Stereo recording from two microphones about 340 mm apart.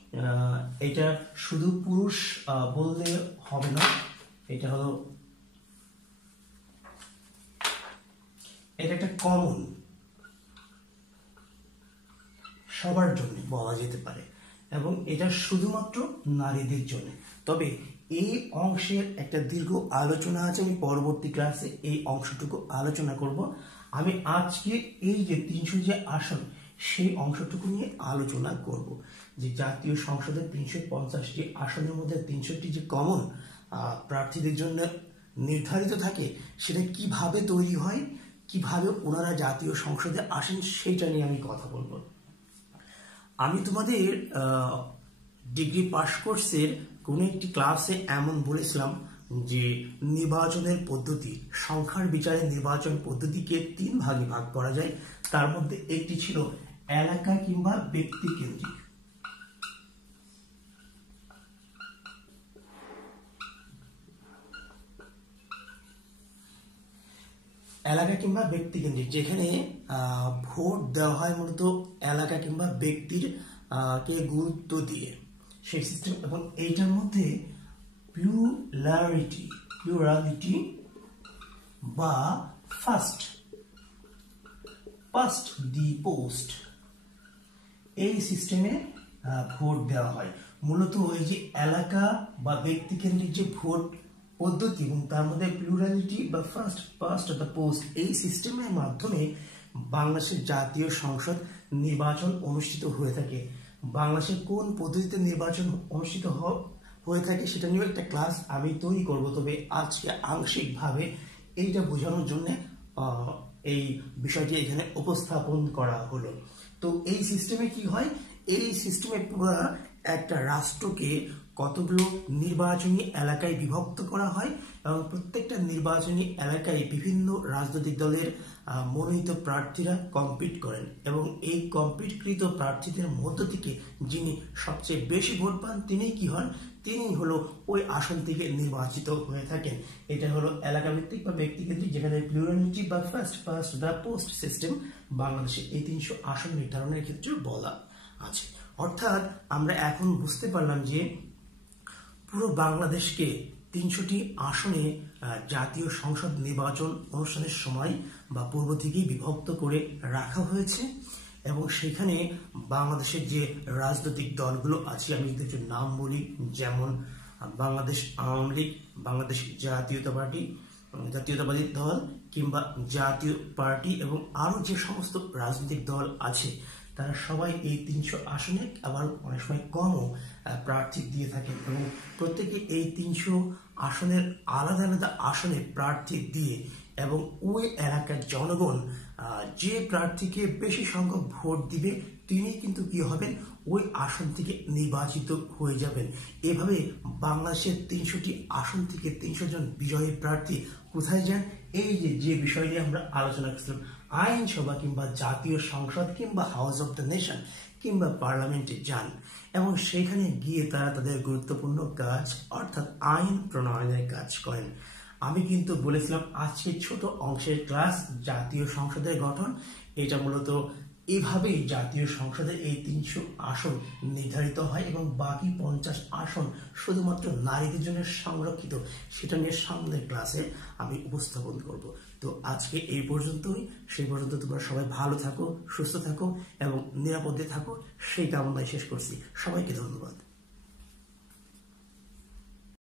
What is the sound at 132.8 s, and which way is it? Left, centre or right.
Speech, centre.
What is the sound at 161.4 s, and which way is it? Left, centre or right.
A man's voice, centre.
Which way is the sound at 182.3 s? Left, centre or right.
Centre.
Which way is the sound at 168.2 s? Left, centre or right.
Centre.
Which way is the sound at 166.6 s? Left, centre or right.
Centre.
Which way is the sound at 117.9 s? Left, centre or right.
Centre.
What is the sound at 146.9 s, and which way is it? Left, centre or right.
Speech, centre.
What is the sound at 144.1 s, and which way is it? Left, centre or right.
Speech, centre.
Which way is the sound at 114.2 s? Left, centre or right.
Centre.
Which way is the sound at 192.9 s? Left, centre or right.
Centre.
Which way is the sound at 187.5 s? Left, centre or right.
Centre.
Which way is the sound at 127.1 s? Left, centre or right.
Centre.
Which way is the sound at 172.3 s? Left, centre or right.
Centre.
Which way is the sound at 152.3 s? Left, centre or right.
Centre.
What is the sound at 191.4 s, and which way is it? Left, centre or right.
Speech, centre.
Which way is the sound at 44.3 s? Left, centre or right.
Centre.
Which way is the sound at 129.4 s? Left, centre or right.
Centre.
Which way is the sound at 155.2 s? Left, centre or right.
Centre.